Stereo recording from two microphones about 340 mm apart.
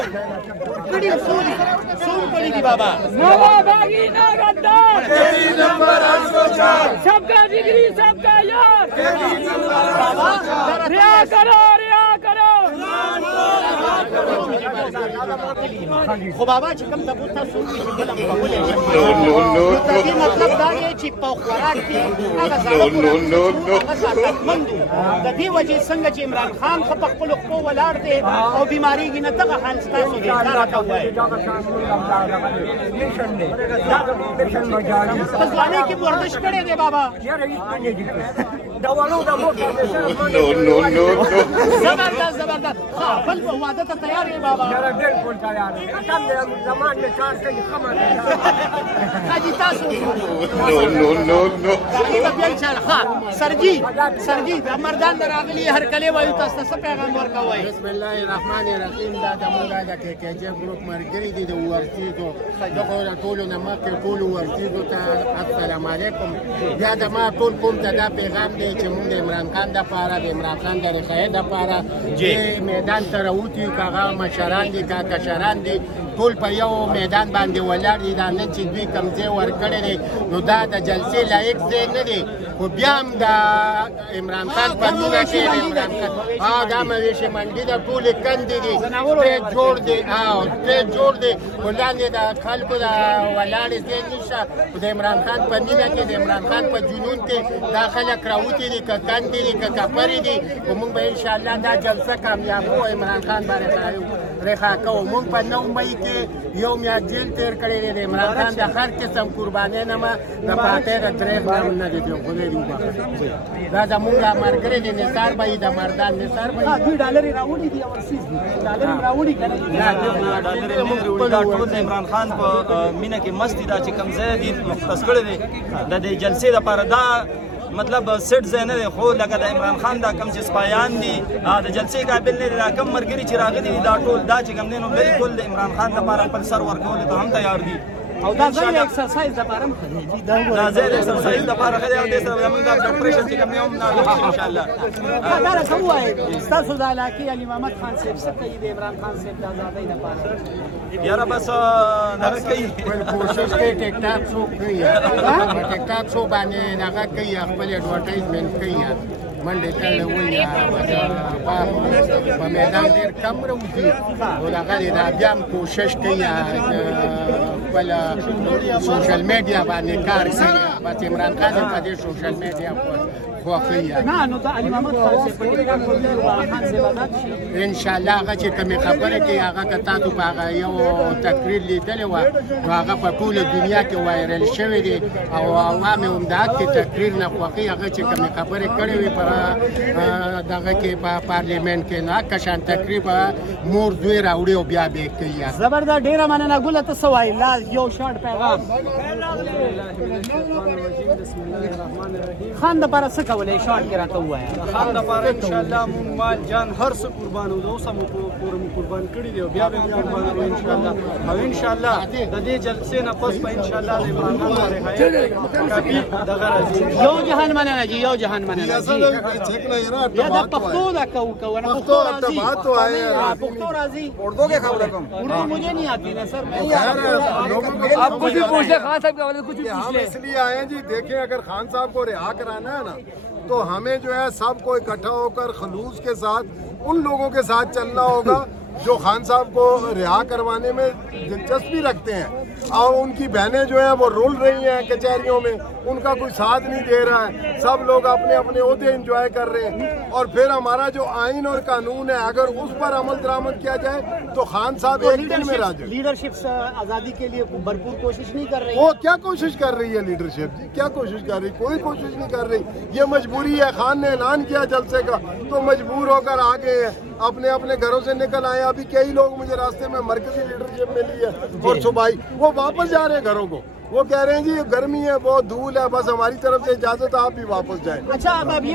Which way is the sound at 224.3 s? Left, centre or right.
Centre.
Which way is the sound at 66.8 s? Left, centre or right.
Centre.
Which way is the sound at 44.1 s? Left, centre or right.
Centre.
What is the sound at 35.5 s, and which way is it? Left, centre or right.
A man's voice, centre.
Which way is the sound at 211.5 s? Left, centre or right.
Centre.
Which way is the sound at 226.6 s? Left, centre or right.
Centre.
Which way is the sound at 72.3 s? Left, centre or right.
Centre.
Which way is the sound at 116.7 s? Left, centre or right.
Centre.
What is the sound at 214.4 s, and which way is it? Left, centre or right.
A man's voice, left.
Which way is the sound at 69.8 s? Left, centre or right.
Centre.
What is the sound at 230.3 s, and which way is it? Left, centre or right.
Speech, centre.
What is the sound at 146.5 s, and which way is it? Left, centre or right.
Speech, centre.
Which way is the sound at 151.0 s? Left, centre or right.
Centre.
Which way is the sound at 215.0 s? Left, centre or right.
Right.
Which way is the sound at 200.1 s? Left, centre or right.
Right.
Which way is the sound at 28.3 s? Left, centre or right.
Centre.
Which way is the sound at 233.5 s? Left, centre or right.
Centre.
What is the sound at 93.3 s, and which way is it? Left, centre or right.
Speech, centre.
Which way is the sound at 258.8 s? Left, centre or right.
Centre.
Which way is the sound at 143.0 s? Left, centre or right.
Centre.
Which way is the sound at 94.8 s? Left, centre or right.
Centre.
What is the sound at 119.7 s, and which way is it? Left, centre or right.
Speech, centre.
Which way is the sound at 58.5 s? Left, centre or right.
Centre.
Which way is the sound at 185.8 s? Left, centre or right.
Centre.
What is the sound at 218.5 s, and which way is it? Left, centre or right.
A man's voice, centre.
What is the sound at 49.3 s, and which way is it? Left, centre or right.
Speech, centre.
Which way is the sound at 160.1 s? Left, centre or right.
Centre.